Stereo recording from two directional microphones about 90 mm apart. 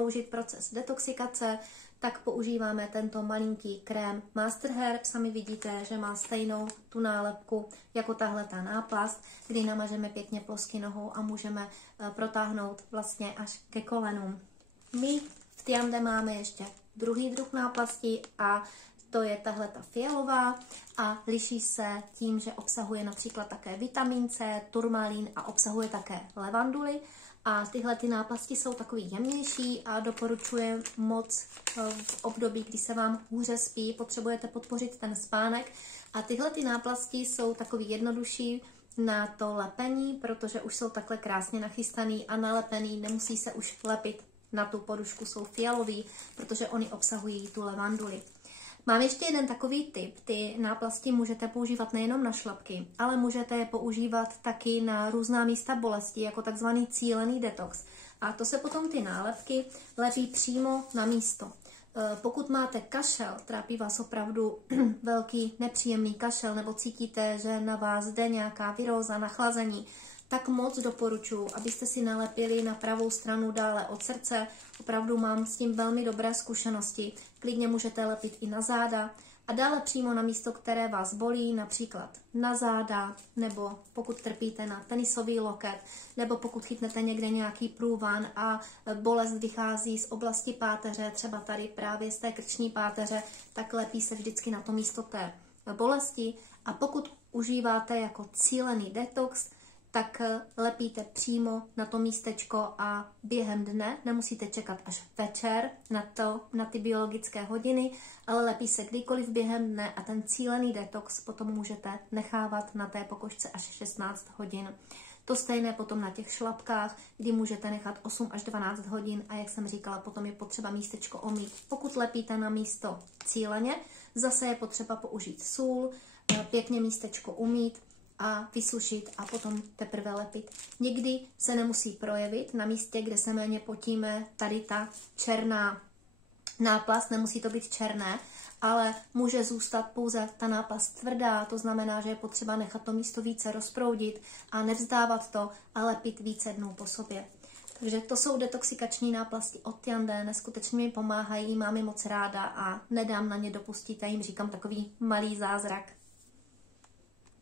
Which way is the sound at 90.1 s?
30° right (ahead or behind).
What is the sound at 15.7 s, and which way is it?
Speech, 35° right (ahead or behind).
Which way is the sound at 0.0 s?
30° right (ahead or behind).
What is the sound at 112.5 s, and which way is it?
Speech, 30° right (ahead or behind).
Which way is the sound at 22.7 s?
25° right (ahead or behind).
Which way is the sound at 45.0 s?
30° right (ahead or behind).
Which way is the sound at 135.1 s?
30° right (ahead or behind).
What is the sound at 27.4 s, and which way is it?
A woman's voice, 40° right (ahead or behind).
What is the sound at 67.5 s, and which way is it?
A woman's voice, 30° right (ahead or behind).